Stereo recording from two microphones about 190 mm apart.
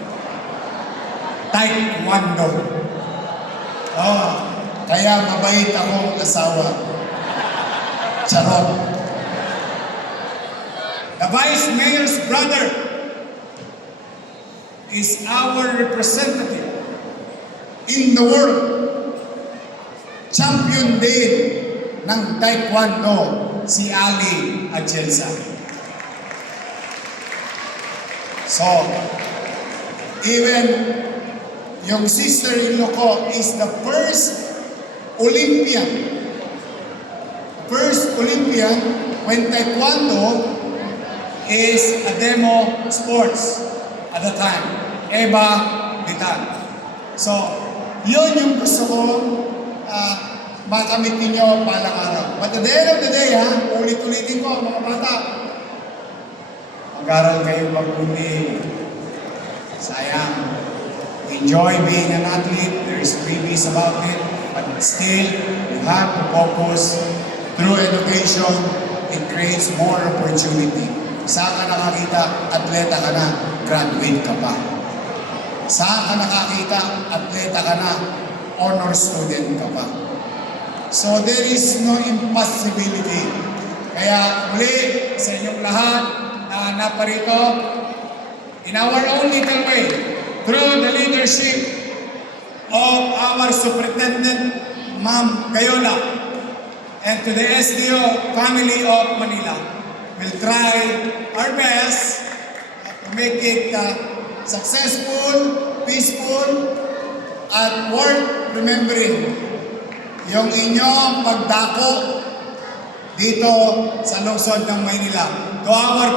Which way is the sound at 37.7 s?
15° left (ahead or behind).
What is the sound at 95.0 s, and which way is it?
A man's voice, 15° left (ahead or behind).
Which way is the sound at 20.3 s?
15° left (ahead or behind).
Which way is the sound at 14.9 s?
15° left (ahead or behind).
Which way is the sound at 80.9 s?
15° left (ahead or behind).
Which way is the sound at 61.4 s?
15° left (ahead or behind).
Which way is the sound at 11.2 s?
15° left (ahead or behind).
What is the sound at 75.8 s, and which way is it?
A man's voice, 15° left (ahead or behind).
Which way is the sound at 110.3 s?
15° left (ahead or behind).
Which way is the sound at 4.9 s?
15° left (ahead or behind).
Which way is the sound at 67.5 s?
15° left (ahead or behind).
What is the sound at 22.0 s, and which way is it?
A man's voice, 15° left (ahead or behind).